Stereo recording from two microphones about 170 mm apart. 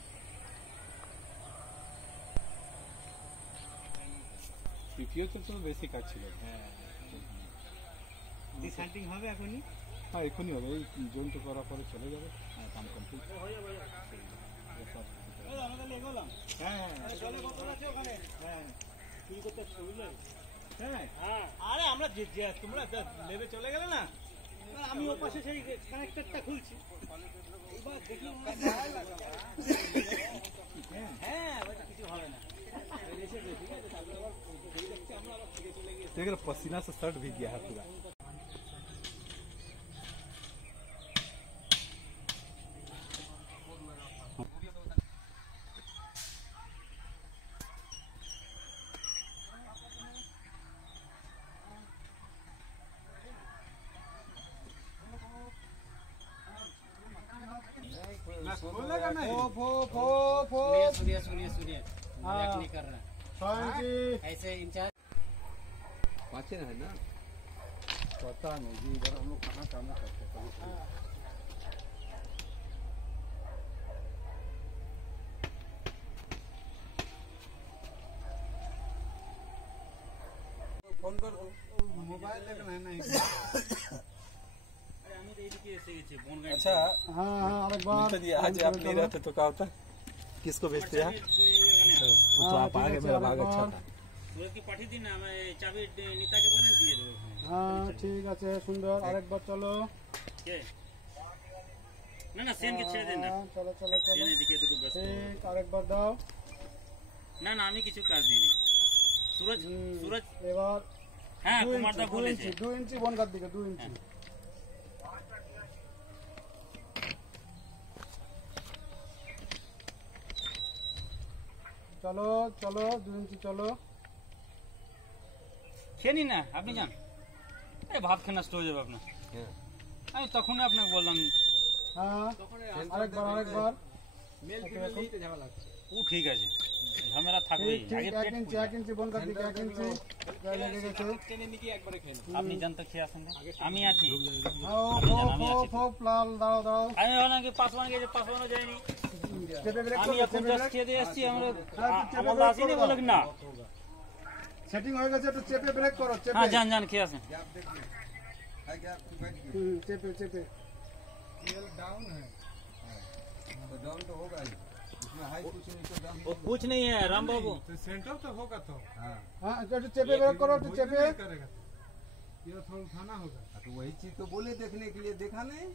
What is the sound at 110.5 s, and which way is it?
Speech, 40° right (ahead or behind).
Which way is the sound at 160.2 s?
75° right (ahead or behind).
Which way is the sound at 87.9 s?
40° right (ahead or behind).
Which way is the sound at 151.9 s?
55° right (ahead or behind).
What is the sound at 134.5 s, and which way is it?
Speech, 50° right (ahead or behind).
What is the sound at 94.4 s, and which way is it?
Speech, 70° right (ahead or behind).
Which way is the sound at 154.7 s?
20° right (ahead or behind).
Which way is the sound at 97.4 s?
30° right (ahead or behind).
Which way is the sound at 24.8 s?
30° left (ahead or behind).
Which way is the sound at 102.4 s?
90° right.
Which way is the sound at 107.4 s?
75° right (ahead or behind).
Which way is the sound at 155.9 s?
40° right (ahead or behind).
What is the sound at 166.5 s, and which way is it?
A man's voice, 20° right (ahead or behind).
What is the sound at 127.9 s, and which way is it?
A man's voice, 75° right (ahead or behind).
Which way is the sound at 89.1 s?
35° left (ahead or behind).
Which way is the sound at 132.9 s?
25° right (ahead or behind).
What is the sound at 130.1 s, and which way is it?
A man's voice, 70° right (ahead or behind).